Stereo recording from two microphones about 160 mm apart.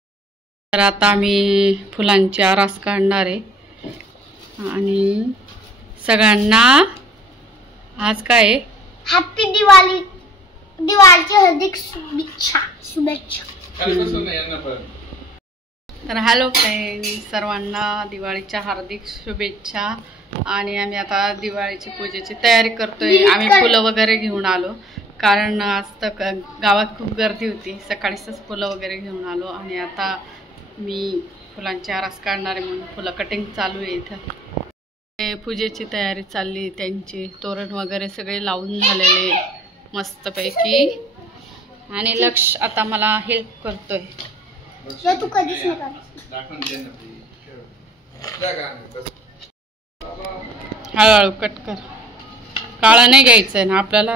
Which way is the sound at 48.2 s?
25° left (ahead or behind).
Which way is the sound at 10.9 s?
20° left (ahead or behind).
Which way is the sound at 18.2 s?
Centre (ahead or behind).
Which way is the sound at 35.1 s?
Centre (ahead or behind).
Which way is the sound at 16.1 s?
Centre (ahead or behind).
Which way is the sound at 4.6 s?
10° right (ahead or behind).